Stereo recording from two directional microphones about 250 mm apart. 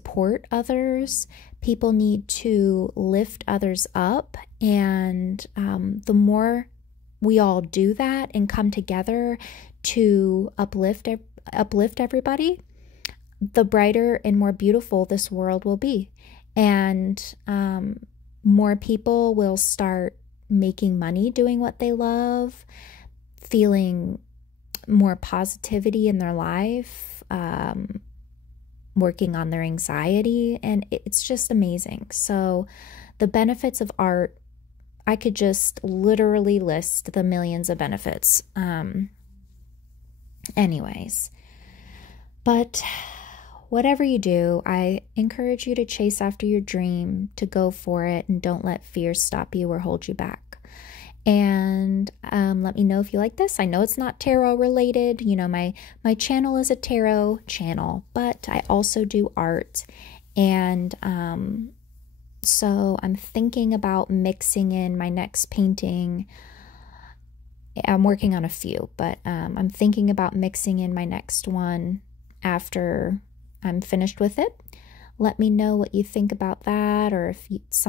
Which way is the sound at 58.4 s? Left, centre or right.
Left.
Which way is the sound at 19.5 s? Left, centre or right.
Left.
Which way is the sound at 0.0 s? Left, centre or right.
Left.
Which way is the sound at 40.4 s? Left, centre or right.
Left.